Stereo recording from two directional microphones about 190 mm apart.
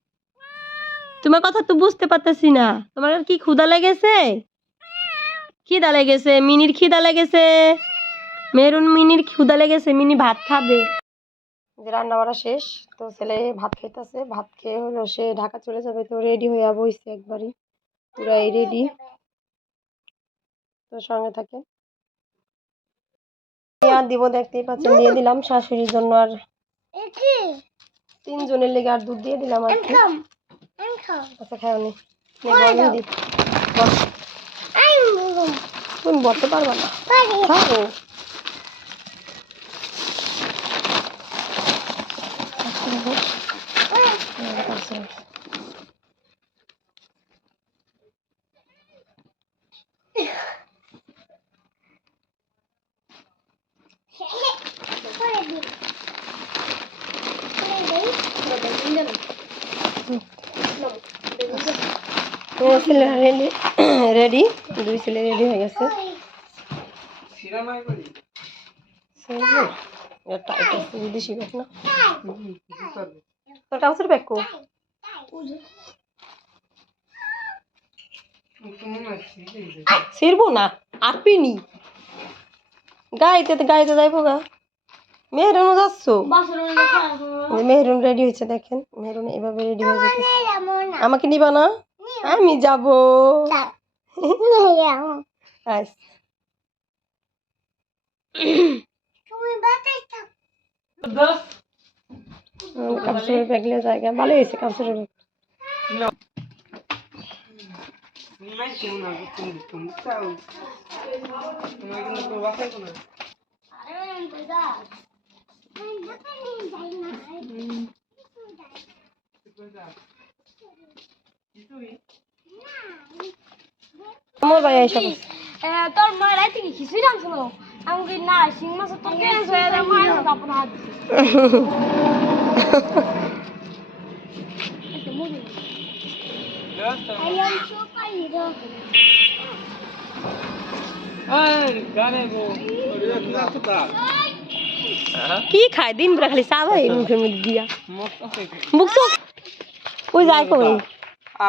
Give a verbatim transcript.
তোমার কথা তো বুঝতে পারতেছি না। তোমার কি ক্ষুধা লেগেছে? খিদা লেগেছে, মিনির খিদা লেগেছে, মেহরুন মিনির ক্ষুধা লেগেছে, মিনি ভাত খাবে। যে রান্না বাড়া শেষ, তো ছেলে ভাত খাইতেছে। ভাত খেয়ে হলো সে ঢাকা চলে যাবে, তো রেডি হয়ে বইছে একবারই, পুরাই রেডি। তো সঙ্গে থাকে আর দিব, দেখতেই পাচ্ছেন দিয়ে দিলাম শাশুড়ির জন্য আর তিনজনের লেগে আর দুধ দিয়ে দিলাম আর কি। আচ্ছা খাওনি তুমি বলতে পারবা না, খাও। রেডি, দুই ছেলে রেডি হয়ে গেছে। বিদেশি ব্যাগ না, তোর কাউসের ব্যাগ কো? ছিড়বো না, আটপিনি গাড়িতে, গাড়িতে যাইবো গা। মেহরুনও যাচ্ছ? মেহরুন রেডি হয়েছে, দেখেন মেহরুন এভাবে রেডি হয়ে যেতে। আমাকে নিবা না? আমি যাব। কাপড়ের ব্যাগ নিয়ে জায়গা ভালো হয়েছে, কাপড়ের ব্যাগ। আমার ভাই আইসা তোর মা রাইতে কি খিচুড়ি রাঁধছিল? আমাকে না শিং মাছ তো কেন হয়ে যায়, মায়ের কাপড় হাত দিছে। কি খায় দিন পুরা খালি চা ভাই মুখের মধ্যে দিয়া বুঝছো? ওই যায় কই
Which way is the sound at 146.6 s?
15° right (ahead or behind).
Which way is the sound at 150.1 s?
20° right (ahead or behind).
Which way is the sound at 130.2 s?
15° right (ahead or behind).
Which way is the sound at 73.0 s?
20° right (ahead or behind).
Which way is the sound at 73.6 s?
5° right (ahead or behind).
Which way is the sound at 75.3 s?
25° left (ahead or behind).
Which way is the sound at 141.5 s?
40° left (ahead or behind).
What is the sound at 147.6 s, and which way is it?
Speech, 5° left (ahead or behind).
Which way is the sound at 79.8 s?
5° left (ahead or behind).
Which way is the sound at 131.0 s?
10° right (ahead or behind).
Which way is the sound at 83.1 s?
5° right (ahead or behind).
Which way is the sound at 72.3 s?
30° left (ahead or behind).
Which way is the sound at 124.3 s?
10° right (ahead or behind).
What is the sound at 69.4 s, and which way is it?
A child's voice, 30° right (ahead or behind).